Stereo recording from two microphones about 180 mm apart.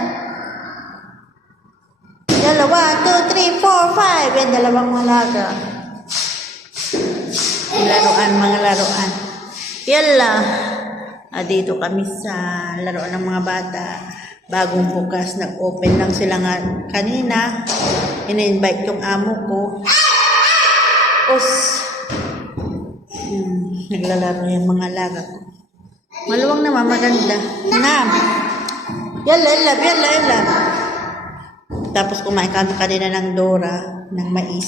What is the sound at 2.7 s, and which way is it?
Music, 20° right (ahead or behind).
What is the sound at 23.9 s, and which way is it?
A woman's voice, centre (ahead or behind).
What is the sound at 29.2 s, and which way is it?
Speech, 20° right (ahead or behind).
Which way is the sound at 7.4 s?
Centre (ahead or behind).